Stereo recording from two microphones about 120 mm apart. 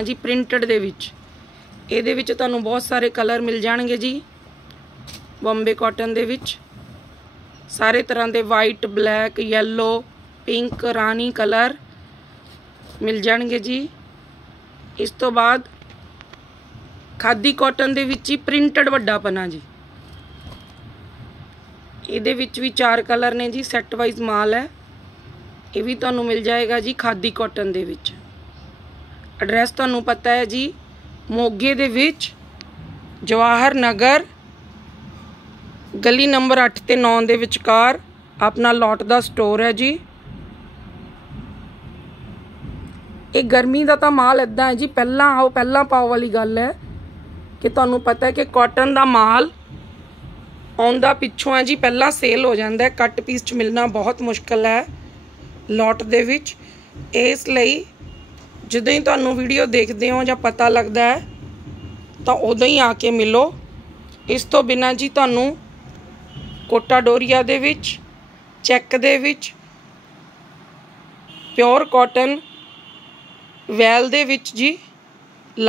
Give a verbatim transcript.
जी printed दे विच ਇਹਦੇ ਵਿੱਚ ਤੁਹਾਨੂੰ बहुत सारे कलर मिल जाएंगे जी। बॉम्बे कॉटन दे विच सारे तरह के वाइट ब्लैक येलो पिंक रानी कलर मिल जाएंगे जी। इस तो बाद खादी कॉटन दे विच ही प्रिंटेड वड्डा पना जी। ਇਹਦੇ ਵਿੱਚ भी चार कलर ने जी, सैट वाइज माल है। ये भी ਤੁਹਾਨੂੰ मिल जाएगा जी खादी कॉटन दे विच। एड्रैस ਤੁਹਾਨੂੰ पता है जी, मोगे दे विच जवाहर नगर गली नंबर अठ ते नौ दे विचकार अपना लॉट दा स्टोर है जी। ये गर्मी दा तां माल इदां है जी, पहला आओ पहला पाओ वाली गल है कि तुहानूं पता है कि कॉटन दा माल आउंदा पिछों है जी, पहला सेल हो जाता है। कट पीस च मिलना बहुत मुश्किल है लॉट दे विच। इसलिए ਜਦੋਂ ही ਤੁਹਾਨੂੰ वीडियो देखते हो ਜਾਂ पता लगता है तो उदों ही आके मिलो। इस तो बिना जी ਤੁਹਾਨੂੰ कोटा डोरिया दे विच चैक दे विच प्योर कॉटन वैल दे विच जी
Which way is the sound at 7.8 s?
5° left (ahead or behind).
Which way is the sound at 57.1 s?
10° right (ahead or behind).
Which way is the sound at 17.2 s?
20° left (ahead or behind).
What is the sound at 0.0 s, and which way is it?
Speech, centre (ahead or behind).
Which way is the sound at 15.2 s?
5° left (ahead or behind).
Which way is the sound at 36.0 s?
Centre (ahead or behind).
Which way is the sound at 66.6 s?
10° left (ahead or behind).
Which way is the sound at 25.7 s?
5° left (ahead or behind).